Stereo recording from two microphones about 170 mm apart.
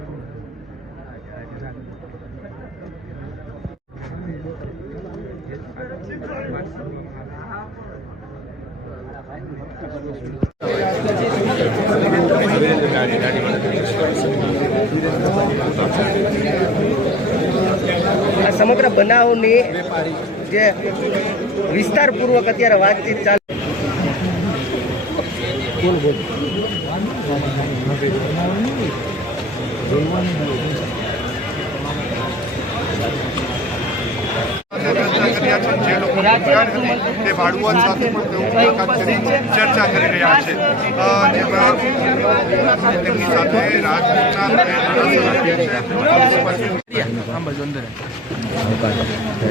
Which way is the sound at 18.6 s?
50° left (ahead or behind).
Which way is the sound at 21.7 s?
45° left (ahead or behind).